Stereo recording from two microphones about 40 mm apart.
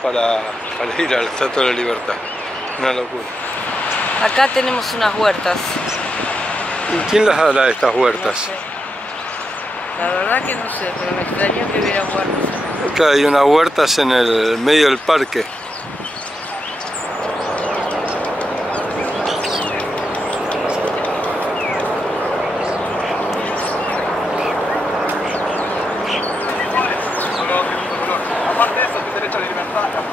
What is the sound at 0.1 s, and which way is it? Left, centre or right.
Speech, left.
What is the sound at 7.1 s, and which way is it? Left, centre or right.
Speech, centre.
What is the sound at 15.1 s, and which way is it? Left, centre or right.
Speech, centre.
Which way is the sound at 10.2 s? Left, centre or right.
Left.